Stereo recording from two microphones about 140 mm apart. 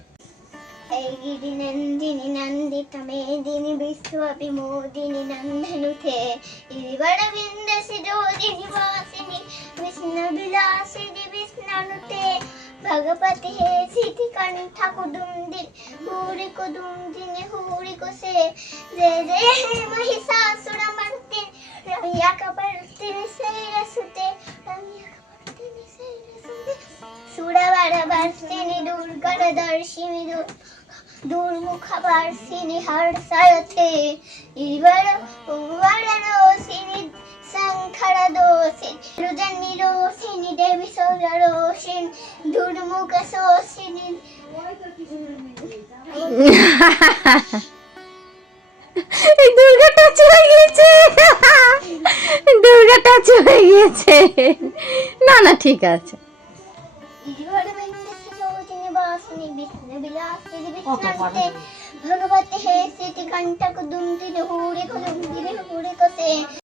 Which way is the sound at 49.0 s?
25° right (ahead or behind).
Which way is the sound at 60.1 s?
Centre (ahead or behind).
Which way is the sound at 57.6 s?
Centre (ahead or behind).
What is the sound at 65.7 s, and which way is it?
A child's voice, 5° left (ahead or behind).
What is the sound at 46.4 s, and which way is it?
Speech, 15° right (ahead or behind).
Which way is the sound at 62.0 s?
5° left (ahead or behind).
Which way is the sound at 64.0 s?
Centre (ahead or behind).